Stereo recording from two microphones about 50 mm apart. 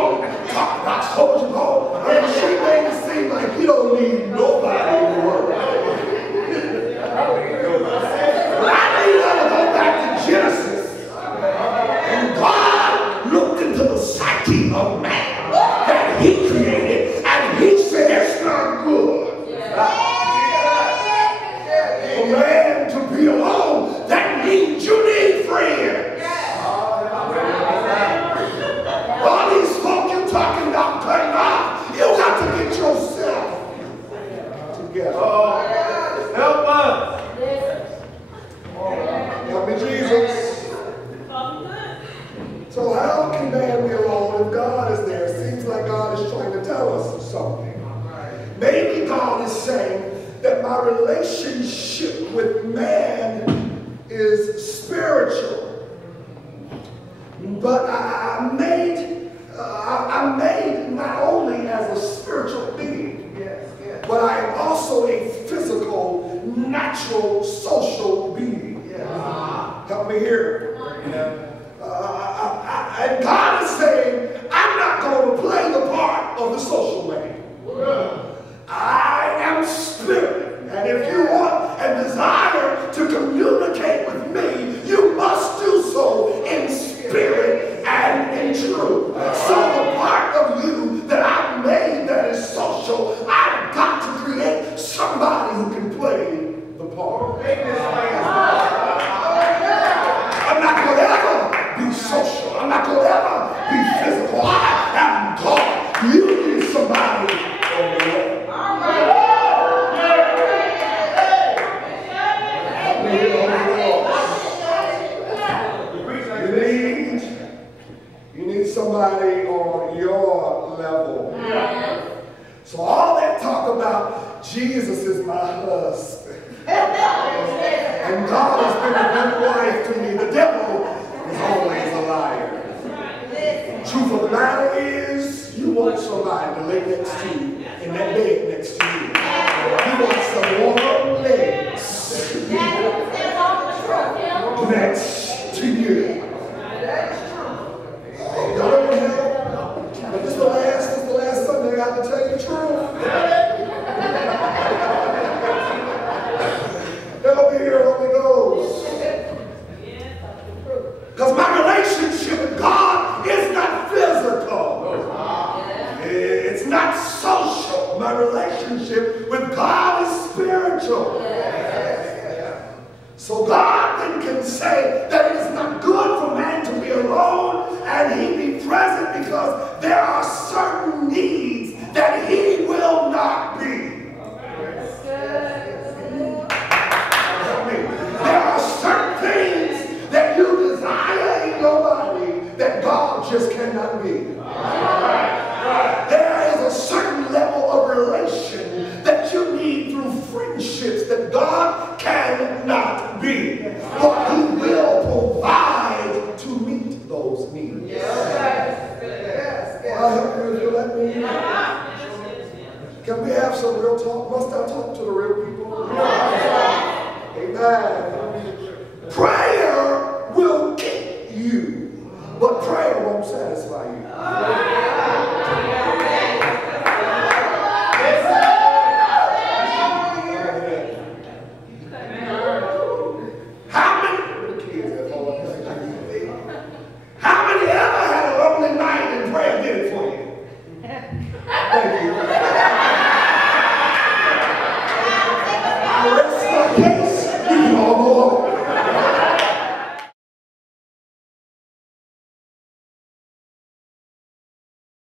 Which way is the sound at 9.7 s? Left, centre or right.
Centre.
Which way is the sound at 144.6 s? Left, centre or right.
Centre.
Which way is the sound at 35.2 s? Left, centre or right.
Right.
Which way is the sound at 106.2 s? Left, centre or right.
Centre.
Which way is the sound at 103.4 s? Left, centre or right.
Centre.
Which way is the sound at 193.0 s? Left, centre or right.
Centre.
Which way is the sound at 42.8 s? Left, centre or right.
Centre.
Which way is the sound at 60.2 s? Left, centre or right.
Centre.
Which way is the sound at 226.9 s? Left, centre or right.
Right.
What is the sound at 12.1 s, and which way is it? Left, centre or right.
Crowd, centre.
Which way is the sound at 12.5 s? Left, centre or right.
Right.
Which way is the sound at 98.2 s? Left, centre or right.
Centre.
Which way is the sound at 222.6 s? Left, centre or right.
Centre.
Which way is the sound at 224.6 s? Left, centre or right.
Centre.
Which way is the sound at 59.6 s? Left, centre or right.
Centre.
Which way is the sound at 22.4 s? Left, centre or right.
Centre.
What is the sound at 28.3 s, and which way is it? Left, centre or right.
Music, right.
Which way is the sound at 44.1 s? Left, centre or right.
Centre.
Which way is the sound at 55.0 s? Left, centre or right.
Centre.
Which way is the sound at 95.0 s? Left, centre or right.
Centre.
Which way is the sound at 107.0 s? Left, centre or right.
Centre.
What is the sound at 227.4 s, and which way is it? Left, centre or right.
Clapping, centre.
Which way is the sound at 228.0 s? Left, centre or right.
Centre.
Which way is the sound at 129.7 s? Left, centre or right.
Centre.